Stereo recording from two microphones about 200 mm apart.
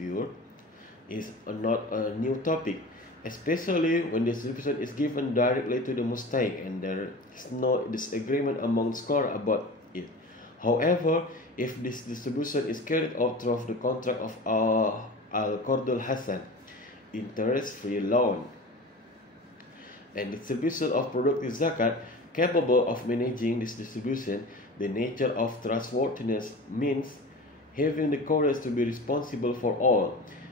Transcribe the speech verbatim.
is not a new topic, especially when the solution is given directly to the mistake and there is no disagreement among scholars about it. However, if this distribution is carried out through the contract of uh, Al-Qardul Hasan, interest-free loan, and distribution of productive zakat capable of managing this distribution, the nature of trustworthiness means having the courage to be responsible for all.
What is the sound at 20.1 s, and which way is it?
Speech, 45° left (ahead or behind).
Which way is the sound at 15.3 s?
40° left (ahead or behind).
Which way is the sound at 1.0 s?
45° left (ahead or behind).